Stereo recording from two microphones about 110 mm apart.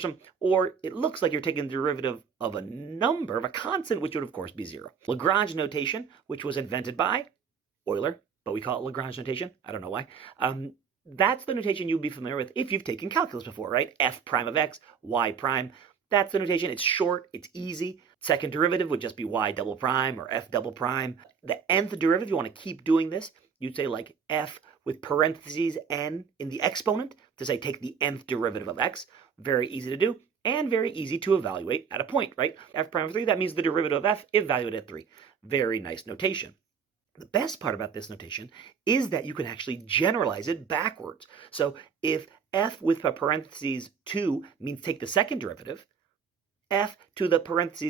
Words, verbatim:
or it looks like you're taking the derivative of a number, of a constant, which would of course be zero. Lagrange notation, which was invented by Euler, but we call it Lagrange notation. I don't know why. Um, that's the notation you'd be familiar with if you've taken calculus before, right? F prime of x, y prime. That's the notation. It's short, it's easy. Second derivative would just be y double prime or f double prime. The nth derivative, you want to keep doing this. You'd say like f with parentheses n in the exponent to say take the nth derivative of x. Very easy to do and very easy to evaluate at a point, right? F prime of three, that means the derivative of f evaluated at three. Very nice notation. The best part about this notation is that you can actually generalize it backwards. So if f with parentheses two means take the second derivative, f to the parentheses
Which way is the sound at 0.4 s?
50° left (ahead or behind).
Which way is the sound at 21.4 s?
50° left (ahead or behind).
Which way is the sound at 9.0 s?
50° left (ahead or behind).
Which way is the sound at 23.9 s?
45° left (ahead or behind).